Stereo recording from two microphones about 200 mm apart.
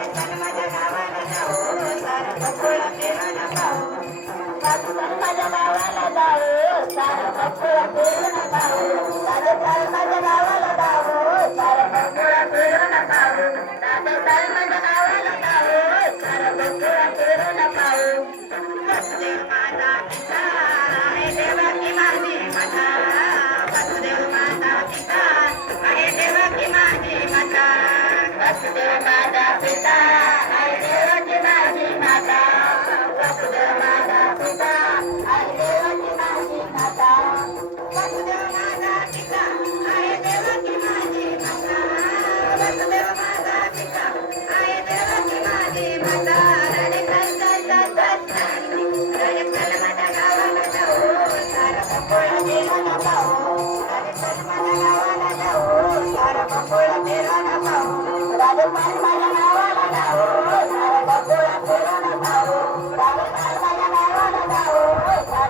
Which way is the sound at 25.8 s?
55° left (ahead or behind).